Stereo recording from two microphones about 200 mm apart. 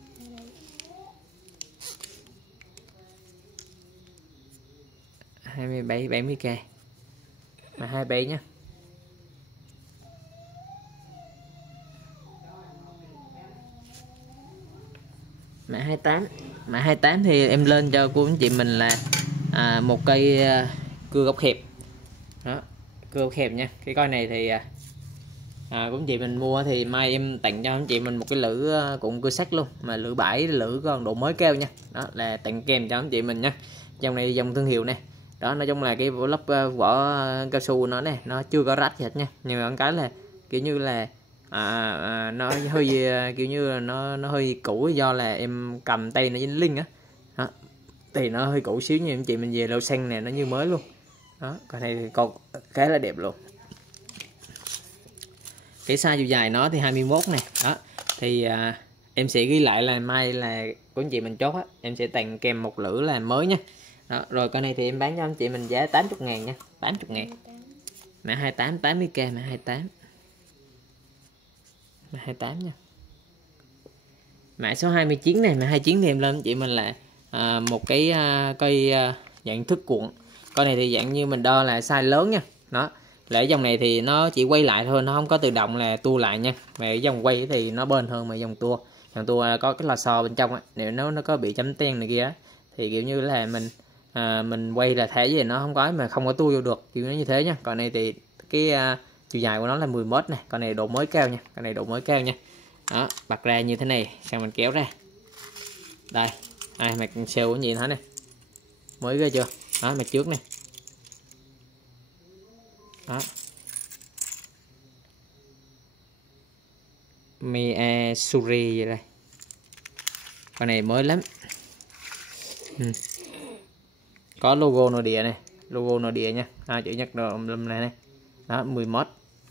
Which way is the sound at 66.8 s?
30° right (ahead or behind).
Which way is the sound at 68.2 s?
45° right (ahead or behind).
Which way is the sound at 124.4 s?
30° right (ahead or behind).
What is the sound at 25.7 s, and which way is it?
Speech, 25° right (ahead or behind).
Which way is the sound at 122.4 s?
50° right (ahead or behind).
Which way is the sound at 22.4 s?
40° right (ahead or behind).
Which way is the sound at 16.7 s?
65° right (ahead or behind).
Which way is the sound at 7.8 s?
15° right (ahead or behind).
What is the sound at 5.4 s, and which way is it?
Speech, 45° right (ahead or behind).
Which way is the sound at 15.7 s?
65° right (ahead or behind).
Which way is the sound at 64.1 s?
45° right (ahead or behind).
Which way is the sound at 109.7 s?
30° right (ahead or behind).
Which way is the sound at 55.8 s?
45° right (ahead or behind).